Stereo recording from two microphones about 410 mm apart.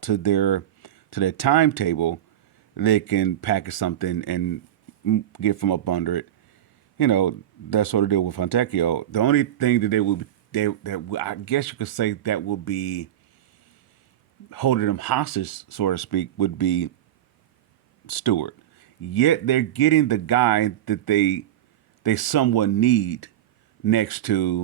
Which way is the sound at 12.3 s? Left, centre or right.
Left.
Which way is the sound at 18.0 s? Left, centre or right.
Left.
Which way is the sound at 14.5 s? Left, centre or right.
Left.